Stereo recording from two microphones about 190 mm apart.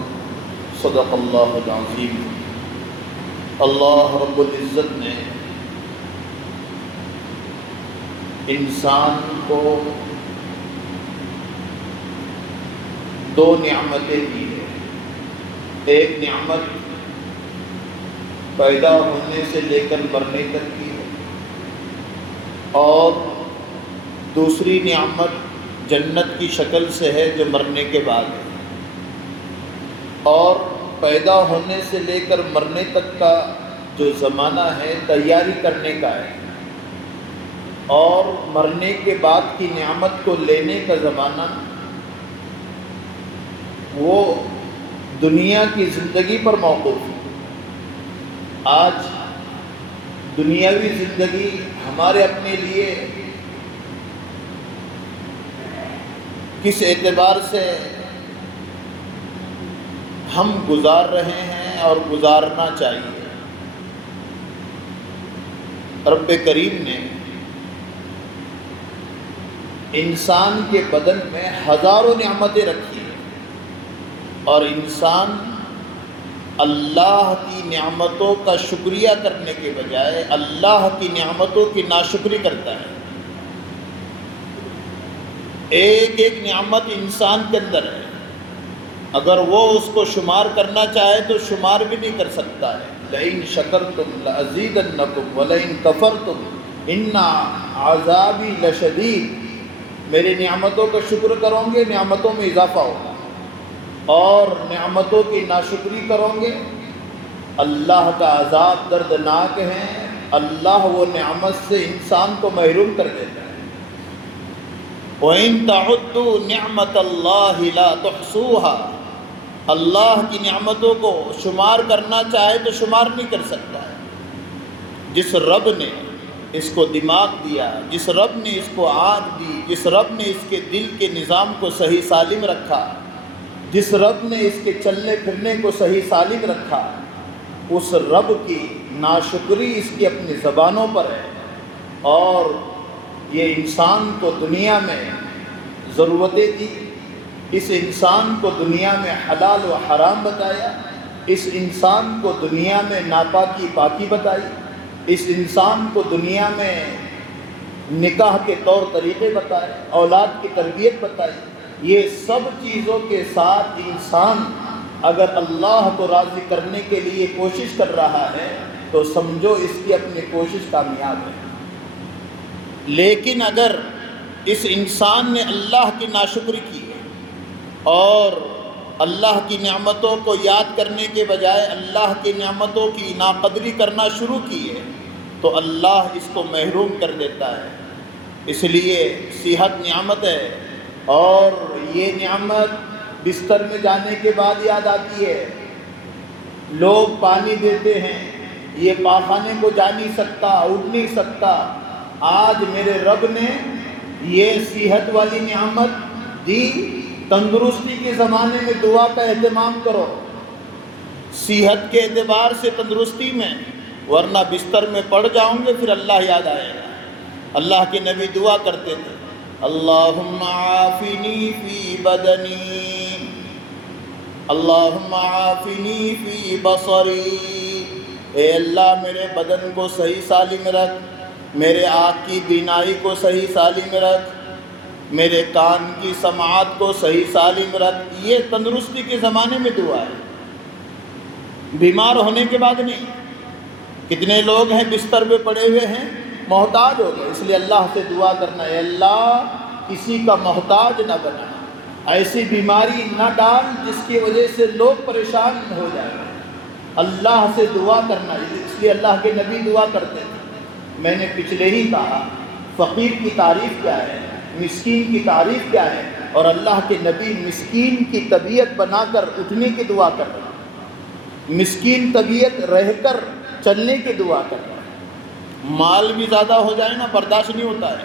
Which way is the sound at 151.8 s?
30° right (ahead or behind).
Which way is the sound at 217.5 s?
35° right (ahead or behind).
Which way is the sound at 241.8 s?
35° right (ahead or behind).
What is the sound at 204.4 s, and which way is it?
A man's voice, 30° right (ahead or behind).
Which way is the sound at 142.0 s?
30° right (ahead or behind).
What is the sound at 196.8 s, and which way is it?
A man's voice, 30° right (ahead or behind).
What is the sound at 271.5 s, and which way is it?
A man's voice, 30° right (ahead or behind).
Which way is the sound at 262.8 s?
25° right (ahead or behind).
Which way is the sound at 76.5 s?
30° right (ahead or behind).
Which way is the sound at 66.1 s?
35° right (ahead or behind).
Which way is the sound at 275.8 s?
35° right (ahead or behind).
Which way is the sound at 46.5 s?
30° right (ahead or behind).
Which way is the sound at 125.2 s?
30° right (ahead or behind).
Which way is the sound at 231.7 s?
30° right (ahead or behind).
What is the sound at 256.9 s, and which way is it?
A man's voice, 30° right (ahead or behind).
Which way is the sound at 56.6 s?
30° right (ahead or behind).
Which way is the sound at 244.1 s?
30° right (ahead or behind).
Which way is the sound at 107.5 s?
30° right (ahead or behind).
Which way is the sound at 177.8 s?
30° right (ahead or behind).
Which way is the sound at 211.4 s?
35° right (ahead or behind).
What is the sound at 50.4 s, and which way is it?
A man's voice, 35° right (ahead or behind).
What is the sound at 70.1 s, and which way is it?
A man's voice, 30° right (ahead or behind).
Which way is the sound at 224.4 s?
30° right (ahead or behind).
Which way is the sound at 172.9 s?
30° right (ahead or behind).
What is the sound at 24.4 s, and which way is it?
A man's voice, 30° right (ahead or behind).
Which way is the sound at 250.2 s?
35° right (ahead or behind).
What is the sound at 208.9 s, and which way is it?
A man's voice, 30° right (ahead or behind).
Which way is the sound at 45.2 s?
30° right (ahead or behind).